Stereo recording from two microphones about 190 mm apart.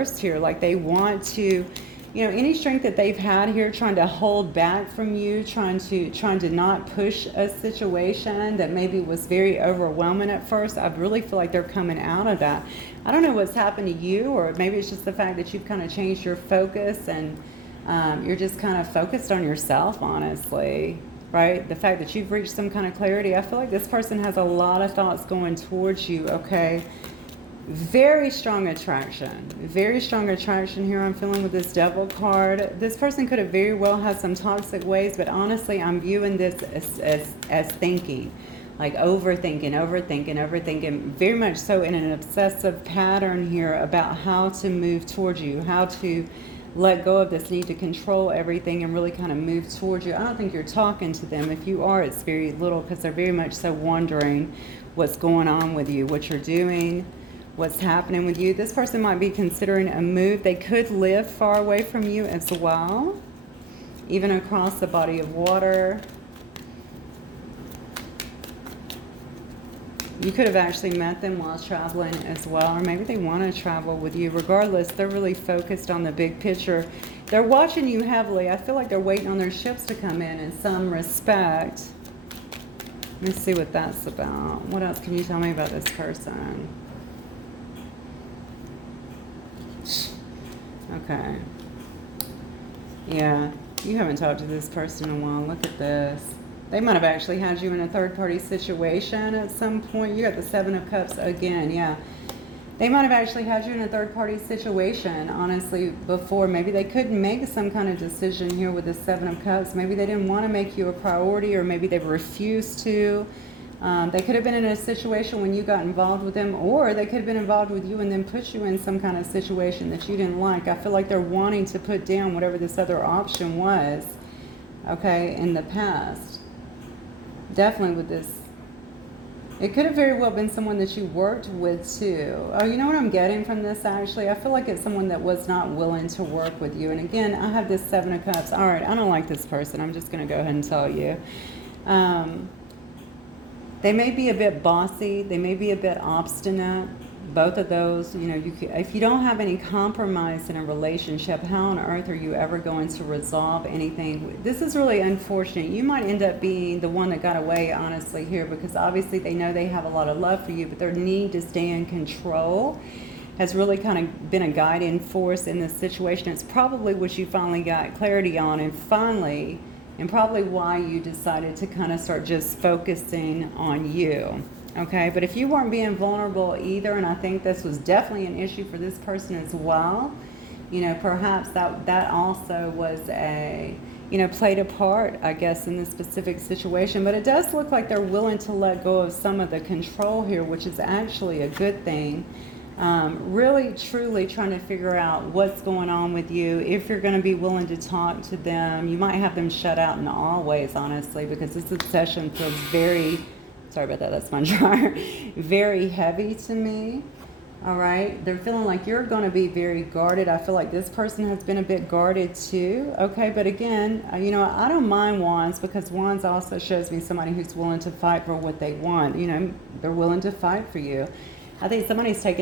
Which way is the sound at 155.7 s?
50° right (ahead or behind).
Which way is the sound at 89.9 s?
60° right (ahead or behind).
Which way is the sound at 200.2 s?
45° right (ahead or behind).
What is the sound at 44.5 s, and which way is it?
Speech, 50° right (ahead or behind).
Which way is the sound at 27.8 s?
50° right (ahead or behind).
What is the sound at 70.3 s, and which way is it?
Speech, 50° right (ahead or behind).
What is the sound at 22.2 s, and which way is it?
Speech, 45° right (ahead or behind).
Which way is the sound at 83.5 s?
55° right (ahead or behind).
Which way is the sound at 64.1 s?
50° right (ahead or behind).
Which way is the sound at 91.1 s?
65° right (ahead or behind).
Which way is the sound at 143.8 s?
50° right (ahead or behind).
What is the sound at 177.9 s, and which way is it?
A woman's voice, 45° right (ahead or behind).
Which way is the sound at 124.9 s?
55° right (ahead or behind).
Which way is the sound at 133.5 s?
55° right (ahead or behind).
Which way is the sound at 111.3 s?
50° right (ahead or behind).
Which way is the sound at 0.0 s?
55° right (ahead or behind).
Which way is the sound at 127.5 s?
55° right (ahead or behind).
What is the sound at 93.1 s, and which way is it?
A woman's voice, 60° right (ahead or behind).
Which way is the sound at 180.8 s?
45° right (ahead or behind).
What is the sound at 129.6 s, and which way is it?
Speech, 55° right (ahead or behind).